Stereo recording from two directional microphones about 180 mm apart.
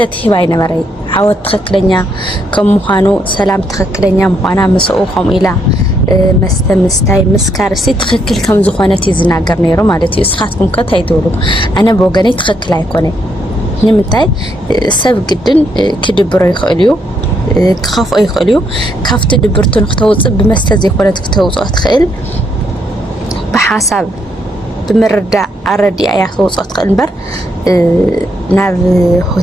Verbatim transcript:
تهباي نبري عود تخكلنيا كم مخانو سلام تخكلنيا مخانا مسؤوخهم إلى مستمستاي مسكار سي تخكل كم زخانتي زناقر نيرو مالتي اسخاتكم كتاي دولو أنا بوغاني تخكل عيكوني نمتاي سب جدا كدبرو يخليو كخاف أي خليو كافت دبرتو نختوص بمستزي خلت كتوص أتخيل بحسب بمردع أردي أي خوص أتخيل بر ناب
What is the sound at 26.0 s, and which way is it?
Speech, 20° left (ahead or behind).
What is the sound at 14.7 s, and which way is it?
Speech, 25° left (ahead or behind).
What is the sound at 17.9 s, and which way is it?
Speech, centre (ahead or behind).